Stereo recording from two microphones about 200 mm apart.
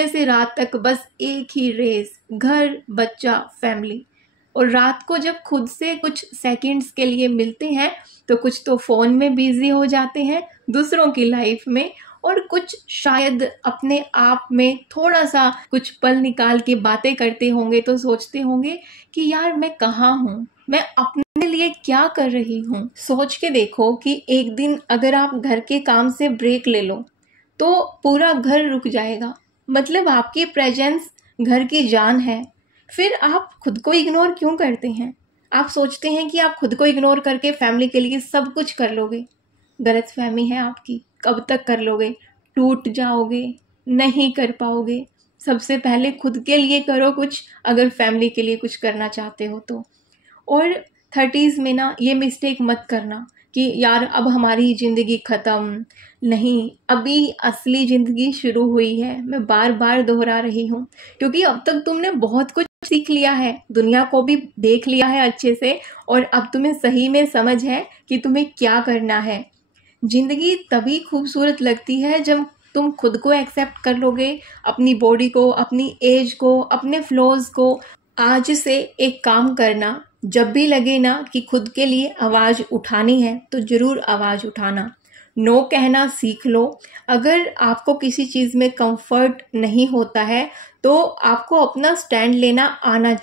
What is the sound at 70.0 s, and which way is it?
Speech, 50° right (ahead or behind).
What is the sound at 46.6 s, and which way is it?
A woman's voice, 45° right (ahead or behind).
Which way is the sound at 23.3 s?
45° right (ahead or behind).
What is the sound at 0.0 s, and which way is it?
Speech, 55° right (ahead or behind).